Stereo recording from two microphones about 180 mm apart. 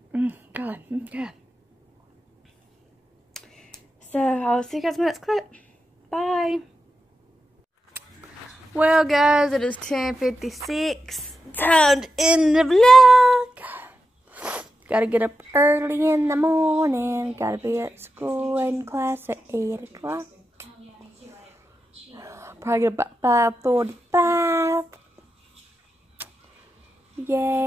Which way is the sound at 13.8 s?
10° right (ahead or behind).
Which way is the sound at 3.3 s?
5° left (ahead or behind).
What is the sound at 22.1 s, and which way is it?
Speech, 15° right (ahead or behind).